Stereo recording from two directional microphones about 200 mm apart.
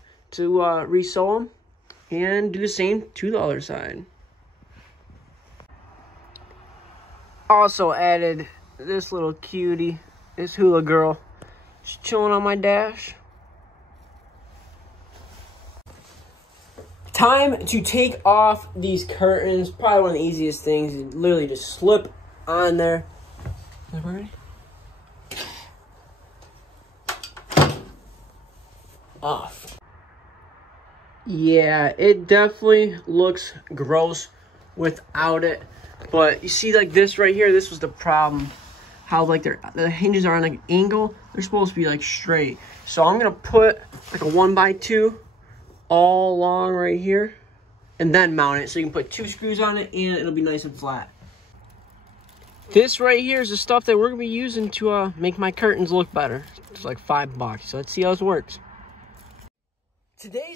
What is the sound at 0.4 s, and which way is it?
Speech, 20° left (ahead or behind).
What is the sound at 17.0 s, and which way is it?
Speech, 15° left (ahead or behind).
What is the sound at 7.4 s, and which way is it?
Speech, 10° right (ahead or behind).